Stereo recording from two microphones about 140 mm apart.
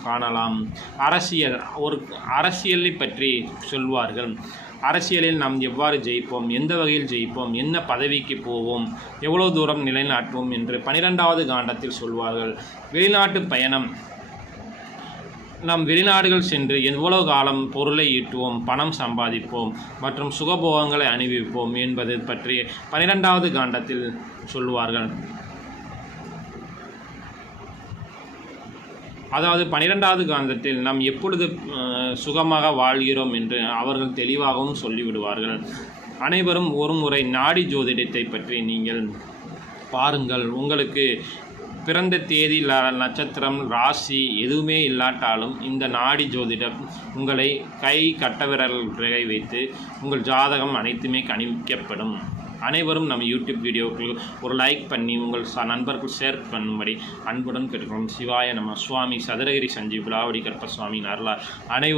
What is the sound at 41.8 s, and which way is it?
A man's voice, 15° left (ahead or behind).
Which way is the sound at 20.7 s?
20° left (ahead or behind).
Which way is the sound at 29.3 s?
20° left (ahead or behind).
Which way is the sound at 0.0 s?
20° left (ahead or behind).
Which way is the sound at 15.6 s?
15° left (ahead or behind).